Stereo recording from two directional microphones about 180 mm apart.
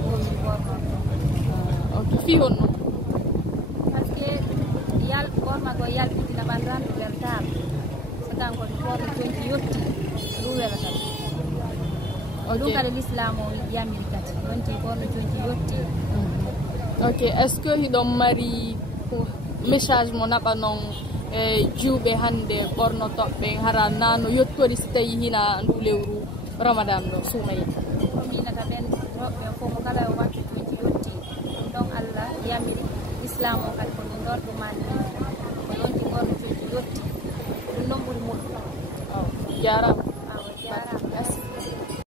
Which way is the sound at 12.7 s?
15° right (ahead or behind).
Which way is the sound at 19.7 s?
25° left (ahead or behind).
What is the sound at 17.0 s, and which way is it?
Speech, 25° left (ahead or behind).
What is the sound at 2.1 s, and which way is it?
Speech, 25° left (ahead or behind).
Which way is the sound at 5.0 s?
20° right (ahead or behind).